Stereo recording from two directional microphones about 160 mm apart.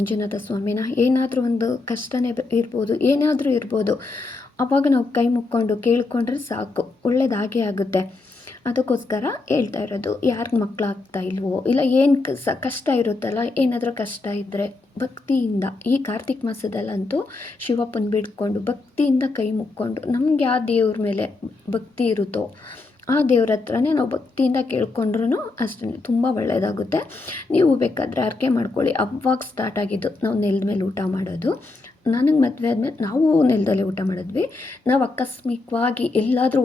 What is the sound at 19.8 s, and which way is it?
Speech, 15° left (ahead or behind).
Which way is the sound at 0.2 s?
20° left (ahead or behind).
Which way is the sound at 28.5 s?
20° left (ahead or behind).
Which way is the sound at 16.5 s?
15° left (ahead or behind).